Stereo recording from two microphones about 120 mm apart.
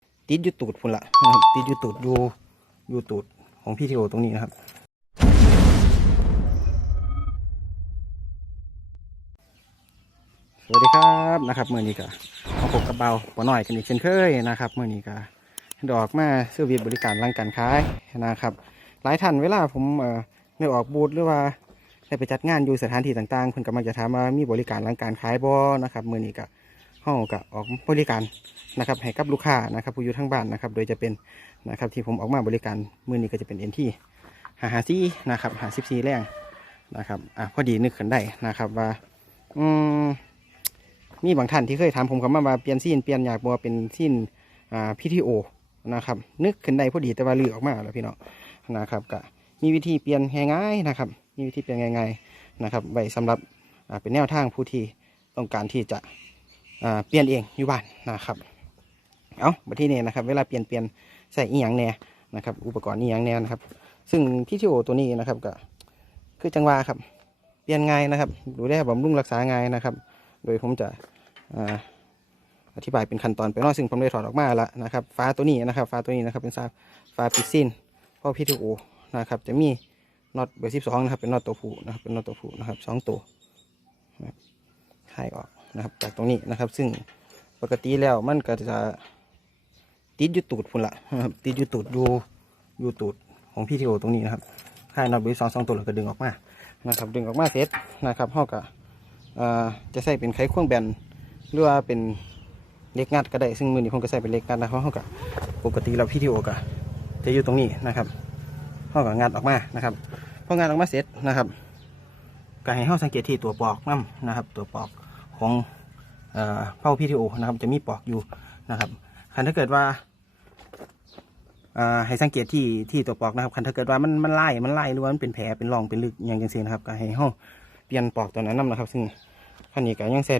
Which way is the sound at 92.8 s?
20° left (ahead or behind).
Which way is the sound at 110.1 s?
5° right (ahead or behind).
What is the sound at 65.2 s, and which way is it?
Speech, 5° left (ahead or behind).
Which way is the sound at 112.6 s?
15° left (ahead or behind).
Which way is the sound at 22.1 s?
15° left (ahead or behind).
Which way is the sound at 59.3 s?
5° left (ahead or behind).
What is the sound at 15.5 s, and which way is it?
Speech, centre (ahead or behind).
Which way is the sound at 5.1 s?
Centre (ahead or behind).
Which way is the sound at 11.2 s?
15° left (ahead or behind).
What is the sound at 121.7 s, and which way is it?
Speech, 20° left (ahead or behind).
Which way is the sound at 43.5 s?
10° left (ahead or behind).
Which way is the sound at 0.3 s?
5° left (ahead or behind).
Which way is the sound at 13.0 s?
15° left (ahead or behind).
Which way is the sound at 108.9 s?
25° left (ahead or behind).